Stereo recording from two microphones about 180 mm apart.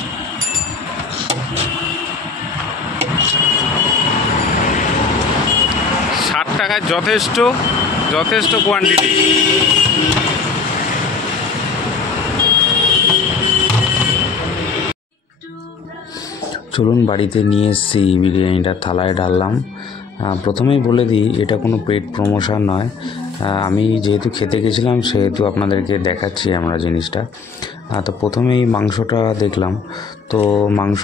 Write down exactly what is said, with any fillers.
ষাট টাকায় যথেষ্ট যথেষ্ট কোয়ান্টিটি। চলুন বাড়িতে নিয়ে এসেছি, বিরিয়ানিটা থালায় ঢাললাম। প্রথমেই বলে দিই এটা কোনো পেড প্রমোশন নয়, আমি যেহেতু খেতে গেছিলাম সেহেতু আপনাদেরকে দেখাচ্ছি আমরা জিনিসটা। তো প্রথমেই মাংসটা দেখলাম, তো মাংস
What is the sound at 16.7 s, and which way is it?
Speech, 25° left (ahead or behind).